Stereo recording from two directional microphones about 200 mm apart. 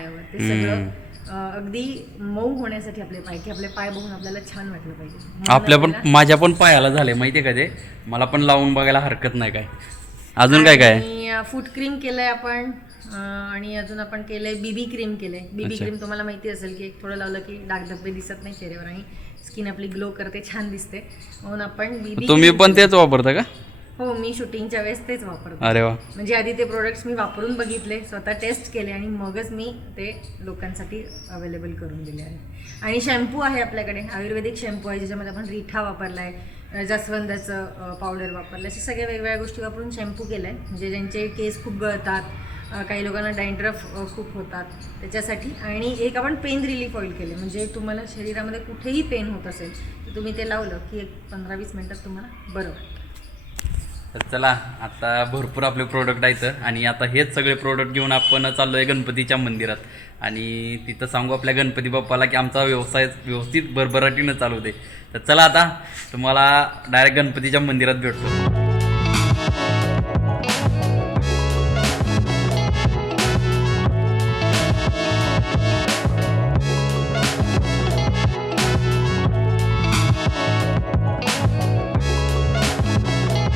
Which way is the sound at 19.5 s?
Centre (ahead or behind).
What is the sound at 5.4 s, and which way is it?
Speech, centre (ahead or behind).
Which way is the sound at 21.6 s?
5° right (ahead or behind).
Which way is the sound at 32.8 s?
5° right (ahead or behind).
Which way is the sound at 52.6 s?
Centre (ahead or behind).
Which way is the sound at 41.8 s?
5° right (ahead or behind).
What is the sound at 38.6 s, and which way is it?
Speech, 5° right (ahead or behind).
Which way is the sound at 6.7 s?
25° right (ahead or behind).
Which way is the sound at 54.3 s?
20° right (ahead or behind).